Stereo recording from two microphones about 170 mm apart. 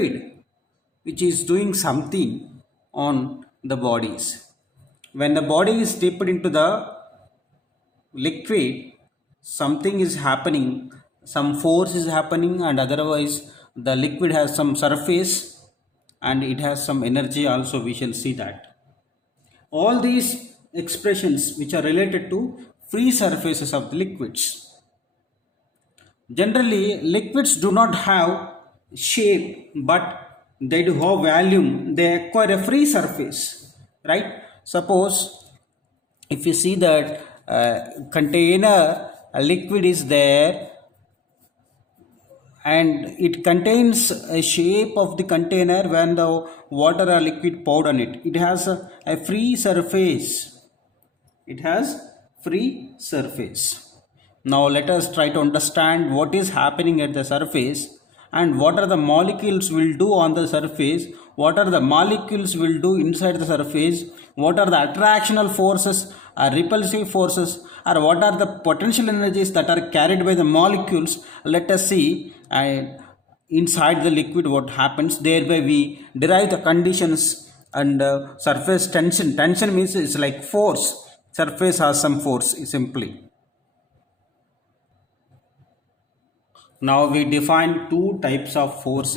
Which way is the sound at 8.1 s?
15° left (ahead or behind).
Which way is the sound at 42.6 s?
45° left (ahead or behind).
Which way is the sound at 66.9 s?
50° left (ahead or behind).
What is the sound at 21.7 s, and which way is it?
Speech, 50° left (ahead or behind).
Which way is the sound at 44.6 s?
45° left (ahead or behind).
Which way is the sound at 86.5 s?
50° left (ahead or behind).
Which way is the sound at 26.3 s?
40° left (ahead or behind).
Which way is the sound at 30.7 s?
55° left (ahead or behind).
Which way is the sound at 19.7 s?
55° left (ahead or behind).